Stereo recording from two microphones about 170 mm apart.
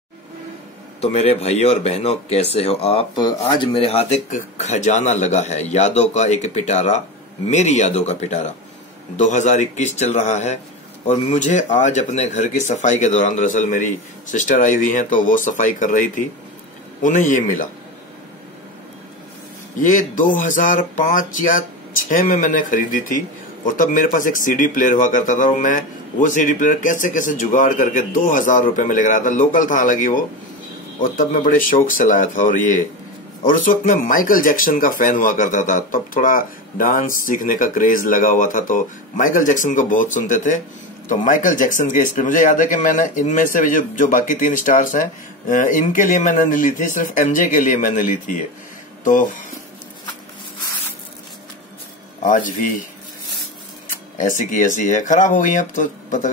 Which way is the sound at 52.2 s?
50° left (ahead or behind).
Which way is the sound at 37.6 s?
50° left (ahead or behind).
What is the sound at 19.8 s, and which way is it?
Speech, 50° left (ahead or behind).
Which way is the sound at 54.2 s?
50° left (ahead or behind).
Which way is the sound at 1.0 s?
40° left (ahead or behind).